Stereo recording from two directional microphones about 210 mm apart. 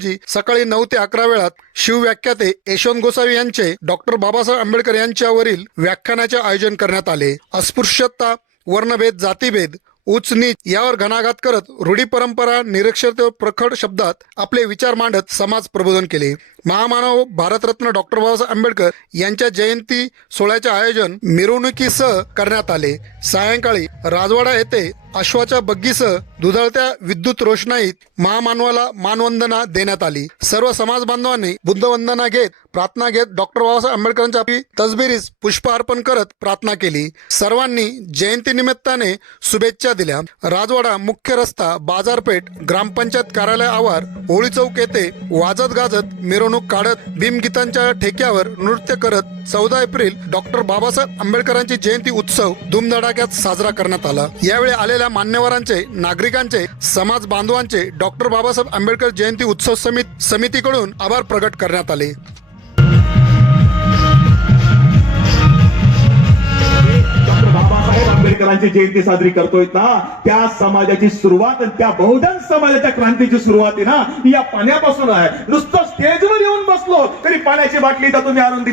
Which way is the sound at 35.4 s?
45° right (ahead or behind).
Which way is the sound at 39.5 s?
45° right (ahead or behind).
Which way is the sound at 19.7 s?
45° right (ahead or behind).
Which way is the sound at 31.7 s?
30° right (ahead or behind).